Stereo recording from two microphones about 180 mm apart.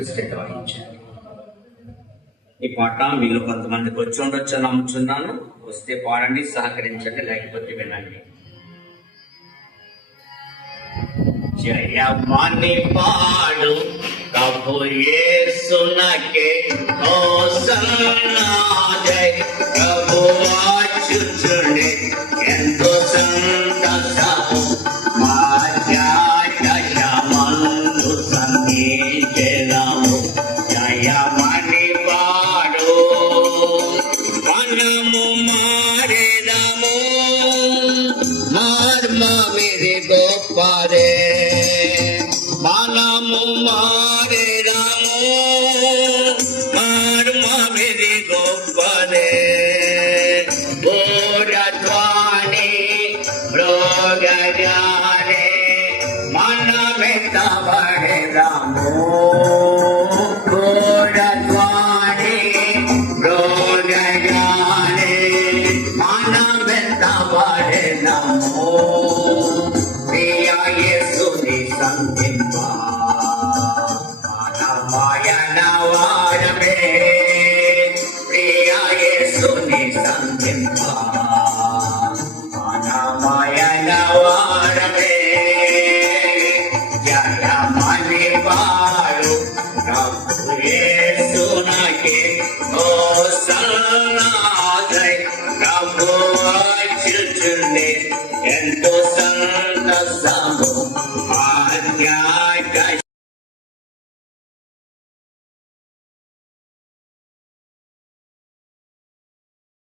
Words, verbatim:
శ్రద్ధ వహించండి. ఈ పాట మీలో కొంతమందికి వచ్చి ఉండొచ్చు నమ్ముతున్నాను. వస్తే పాడండి, సహకరించండి, లేకపోతే వినండి. జయమని పాడు ప్రభు యేసునకే హోసన్నా, జయ ప్రభువా చుచునే ఎంతో సంతసము మాధ్యాశమందు సంగీతము. జయమని పాడు మనము మారేదము మర్మమిది గొప్పదే, మనము మారేదము మర్మమిది గొప్పదే. ఘోరధ్వని మృగజాలే మనమెత్తబడెదము, ఘోరధ్వని మృగజాలే మనమెత్తబడెదము. ప్రియ యేసుని సంధింప మనమాయన వారమే, ప్రియ యేసుని సంధింప మనమాయన వారమే. జయమని పాడు ప్రభు యేసునకే హోసన్నా, జయ ప్రభువా చుచునే ఎంతో సంతసము మాధ్యాశ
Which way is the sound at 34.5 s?
70° right (ahead or behind).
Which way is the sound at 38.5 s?
75° right (ahead or behind).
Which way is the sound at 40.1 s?
65° right (ahead or behind).